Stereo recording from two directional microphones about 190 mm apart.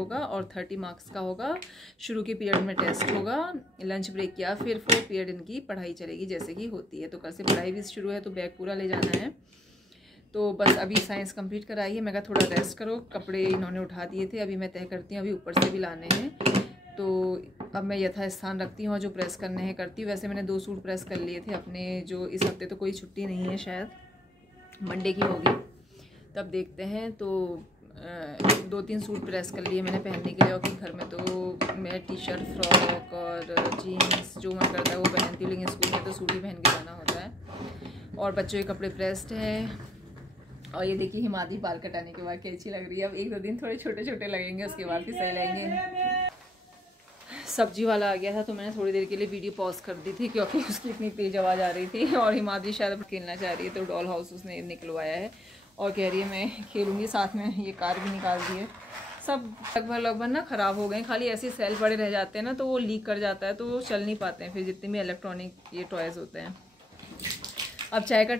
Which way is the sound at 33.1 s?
5° left (ahead or behind).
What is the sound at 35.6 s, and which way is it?
Speech, 30° right (ahead or behind).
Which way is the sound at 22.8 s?
Centre (ahead or behind).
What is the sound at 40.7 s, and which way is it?
A woman's voice, 10° right (ahead or behind).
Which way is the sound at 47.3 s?
5° right (ahead or behind).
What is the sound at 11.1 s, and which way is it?
Speech, centre (ahead or behind).